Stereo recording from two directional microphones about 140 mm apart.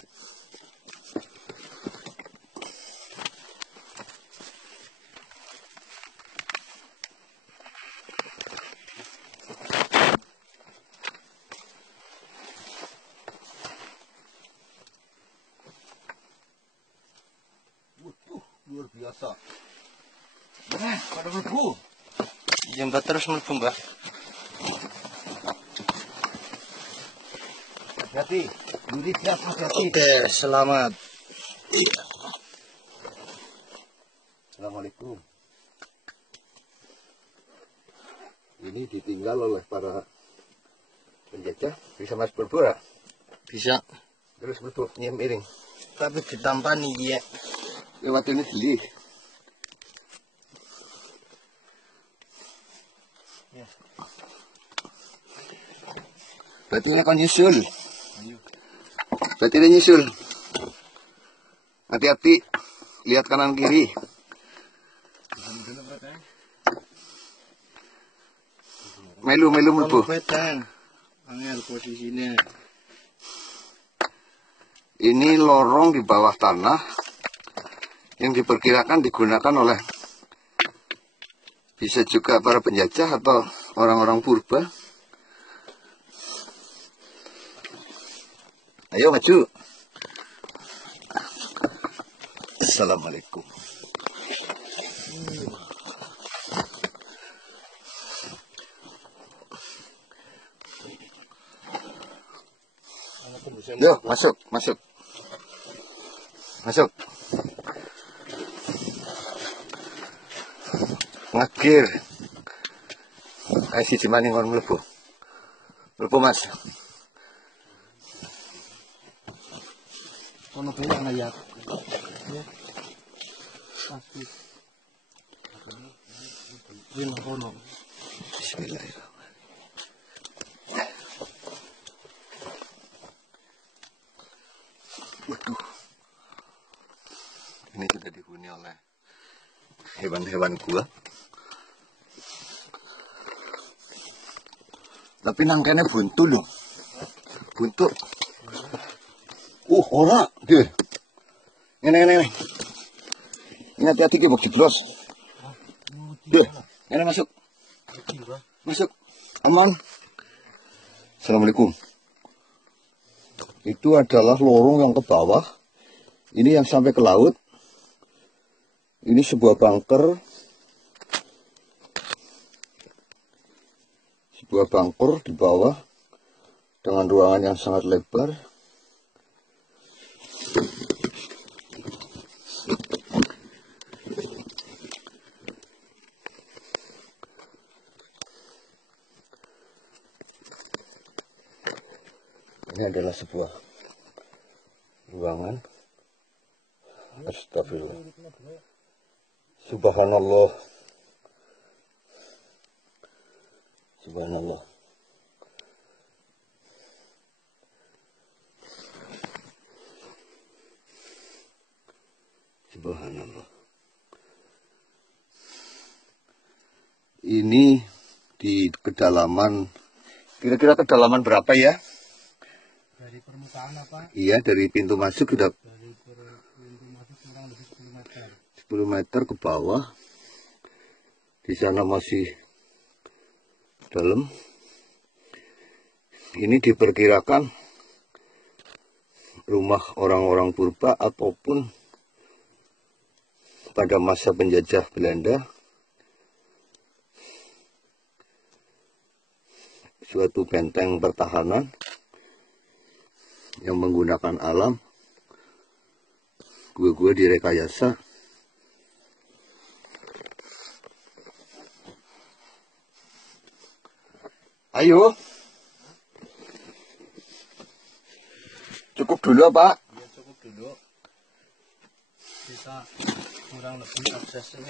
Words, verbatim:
Luar biasa. Nah, pada melepuh. Jembat terus melepuh, Mbak. Hati-hati. Duri siap, hati-hati. Oke, selamat. Assalamualaikum. Ini ditinggal oleh para penjajah. Bisa mas berbura? Bisa. Terus betul, miring. Tapi ditampani dia. Lewat ini beli. Ya. Berarti ini akan nyusul. Ayo. Berarti ini nyusul. Hati-hati. Lihat kanan kiri. Melu melu melu. Angel posisinya. Ini lorong di bawah tanah yang diperkirakan digunakan oleh bisa juga para penjajah atau orang-orang purba. Ayo maju. Assalamualaikum. Yo, masuk, masuk. Masuk. Ngakir. Ayo si cimani ngomong melepuh. Melepuh mas. Kono kaya ngayak. Ya. Pasti. Ini kono. Bismillahirrahmanirrahim. Waduh. Ini sudah dihuni oleh hewan-hewan gua. Tapi nangkanya buntu loh. Buntu. Uh, ora, deh. Ini, ini, ini. Ini hati-hati ke bok jeblos. Deh, ini masuk. Masuk. Aman. Assalamualaikum. Itu adalah lorong yang ke bawah. Ini yang sampai ke laut. Ini sebuah bunker. Sebuah bunker di bawah dengan ruangan yang sangat lebar. Ini adalah sebuah ruangan. Astagfirullah. Subhanallah. Subhanallah. Subhanallah. Ini di kedalaman, kira-kira kedalaman berapa ya? Dari permukaan apa? Iya, dari pintu masuk sudah dari pintu masuk kurang lebih sepuluh meter. sepuluh meter ke bawah. Di sana masih dalam. Ini diperkirakan rumah orang-orang purba ataupun pada masa penjajah Belanda. Suatu benteng pertahanan yang menggunakan alam. Gue-gue direkayasa. Ayo. Cukup dulu, Pak. Ya, cukup dulu. Bisa kurang lebih aksesnya.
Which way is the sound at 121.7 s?
55° left (ahead or behind).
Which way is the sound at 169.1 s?
Centre (ahead or behind).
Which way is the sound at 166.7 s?
Centre (ahead or behind).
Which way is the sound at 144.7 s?
Centre (ahead or behind).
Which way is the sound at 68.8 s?
Centre (ahead or behind).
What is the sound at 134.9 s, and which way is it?
Snake, centre (ahead or behind).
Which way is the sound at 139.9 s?
Centre (ahead or behind).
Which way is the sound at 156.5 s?
Centre (ahead or behind).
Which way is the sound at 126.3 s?
Centre (ahead or behind).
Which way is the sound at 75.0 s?
Centre (ahead or behind).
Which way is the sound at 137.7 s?
Centre (ahead or behind).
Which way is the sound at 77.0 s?
Centre (ahead or behind).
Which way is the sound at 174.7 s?
Centre (ahead or behind).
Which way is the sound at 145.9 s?
35° right (ahead or behind).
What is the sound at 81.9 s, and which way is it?
Speech, centre (ahead or behind).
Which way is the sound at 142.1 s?
Centre (ahead or behind).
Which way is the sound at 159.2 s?
55° right (ahead or behind).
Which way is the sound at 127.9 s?
Centre (ahead or behind).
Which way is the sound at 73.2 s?
Centre (ahead or behind).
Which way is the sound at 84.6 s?
Centre (ahead or behind).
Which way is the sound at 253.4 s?
Centre (ahead or behind).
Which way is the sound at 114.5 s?
20° right (ahead or behind).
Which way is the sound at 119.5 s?
50° right (ahead or behind).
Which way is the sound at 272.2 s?
Centre (ahead or behind).